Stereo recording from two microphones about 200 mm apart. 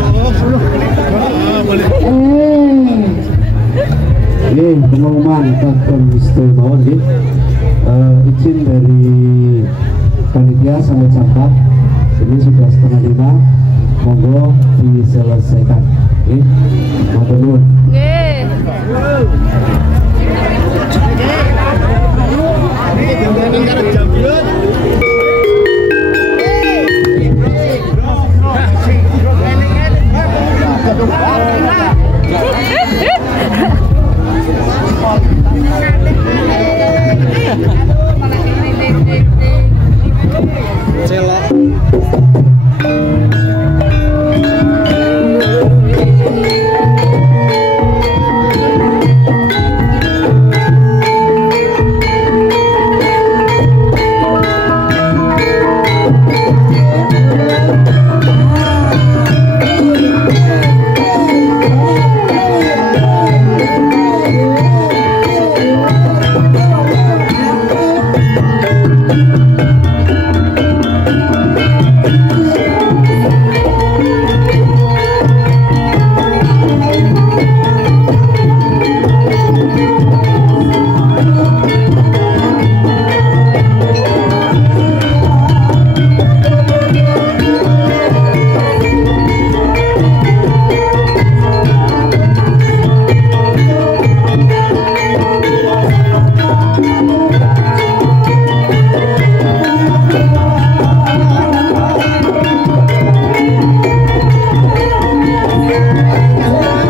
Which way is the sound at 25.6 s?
50° left (ahead or behind).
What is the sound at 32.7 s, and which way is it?
Music, 5° right (ahead or behind).